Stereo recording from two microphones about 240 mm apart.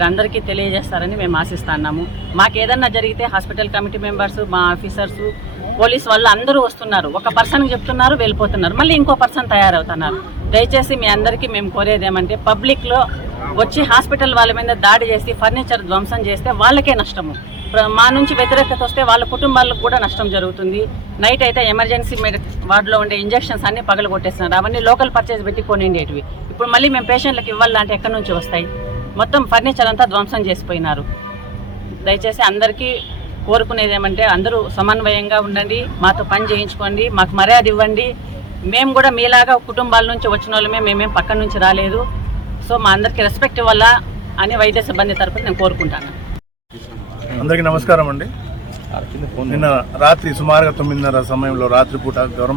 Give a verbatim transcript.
అందరికీ తెలియజేస్తారని మేము ఆశిస్తున్నాము. మాకు ఏదన్నా జరిగితే హాస్పిటల్ కమిటీ మెంబర్స్, మా ఆఫీసర్స్, పోలీస్ వాళ్ళు అందరూ వస్తున్నారు. ఒక పర్సన్కి చెప్తున్నారు, వెళ్ళిపోతున్నారు, మళ్ళీ ఇంకో పర్సన్ తయారవుతున్నారు. దయచేసి మీ అందరికీ మేము కోరేది ఏమంటే, పబ్లిక్లో వచ్చి హాస్పిటల్ వాళ్ళ మీద దాడి చేసి ఫర్నిచర్ ధ్వంసం చేస్తే వాళ్ళకే నష్టము. మా నుంచి వ్యతిరేకత వస్తే వాళ్ళ కుటుంబాలకు కూడా నష్టం జరుగుతుంది. నైట్ అయితే ఎమర్జెన్సీ వార్డులో ఉండే ఇంజెక్షన్స్ అన్ని పగలు కొట్టేస్తున్నారు. అవన్నీ లోకల్ పర్చేజ్ పెట్టి కొనిండేటివి. ఇప్పుడు మళ్ళీ మేము పేషెంట్లకు ఇవ్వాలంటే ఎక్కడి నుంచి వస్తాయి? మొత్తం ఫర్నిచర్ అంతా ధ్వంసం చేసిపోయినారు. దయచేసి అందరికీ కోరుకునేది ఏమంటే, అందరూ సమన్వయంగా ఉండండి, మాతో పని చేయించుకోండి, మాకు మర్యాద ఇవ్వండి. మేము కూడా మీలాగా కుటుంబాల నుంచి వచ్చిన వాళ్ళమే, మేమేం పక్కన నుంచి రాలేదు. సో మా అందరికీ రెస్పెక్ట్ ఇవ్వాలా అని వైద్య సిబ్బంది తరపున నేను కోరుకుంటాను. అందరికీ నమస్కారం అండి. నిన్న రాత్రి సుమారుగా తొమ్మిదిన్నర సమయంలో రాత్రిపూట గవర్నమెంట్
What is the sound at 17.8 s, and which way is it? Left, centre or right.
Speech, right.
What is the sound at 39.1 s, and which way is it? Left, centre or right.
Speech, right.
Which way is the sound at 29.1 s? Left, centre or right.
Right.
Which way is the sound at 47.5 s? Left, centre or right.
Centre.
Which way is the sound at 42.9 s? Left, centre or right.
Right.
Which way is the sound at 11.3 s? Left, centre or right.
Right.